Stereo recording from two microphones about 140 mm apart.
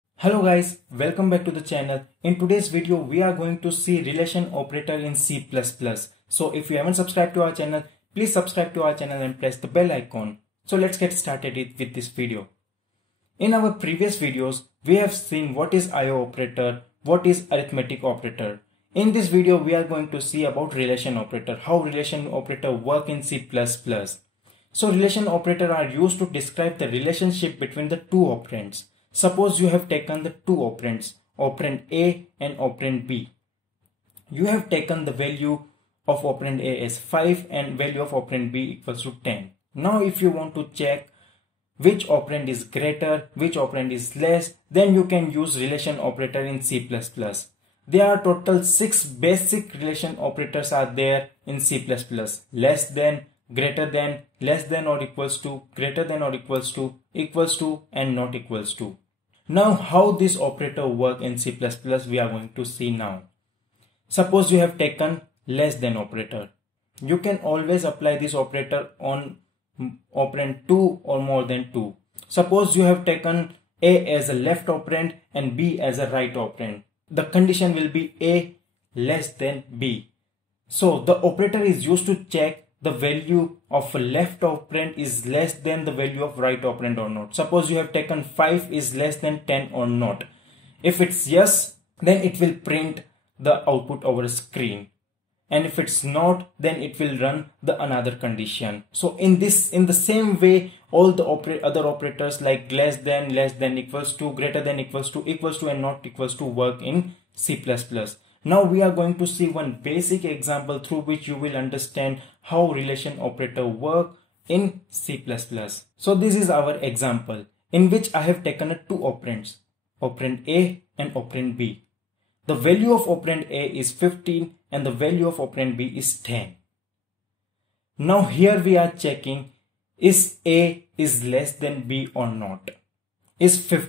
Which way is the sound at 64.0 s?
40° left (ahead or behind).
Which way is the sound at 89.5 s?
40° left (ahead or behind).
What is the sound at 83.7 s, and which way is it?
Speech, 45° left (ahead or behind).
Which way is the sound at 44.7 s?
45° left (ahead or behind).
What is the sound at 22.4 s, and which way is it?
Speech, 45° left (ahead or behind).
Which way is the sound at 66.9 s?
45° left (ahead or behind).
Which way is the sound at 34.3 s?
45° left (ahead or behind).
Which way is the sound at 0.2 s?
45° left (ahead or behind).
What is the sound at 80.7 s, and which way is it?
Speech, 40° left (ahead or behind).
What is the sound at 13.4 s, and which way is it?
Speech, 45° left (ahead or behind).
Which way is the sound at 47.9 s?
35° left (ahead or behind).